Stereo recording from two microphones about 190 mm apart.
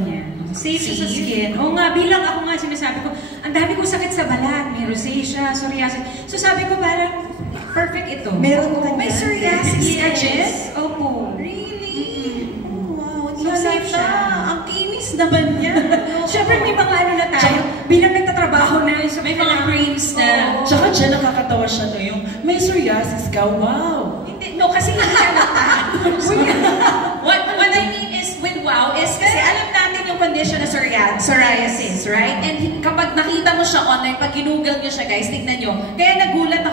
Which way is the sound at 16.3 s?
70° right (ahead or behind).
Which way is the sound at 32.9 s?
65° right (ahead or behind).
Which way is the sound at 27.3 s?
65° right (ahead or behind).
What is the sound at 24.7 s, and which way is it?
A woman's voice, 65° right (ahead or behind).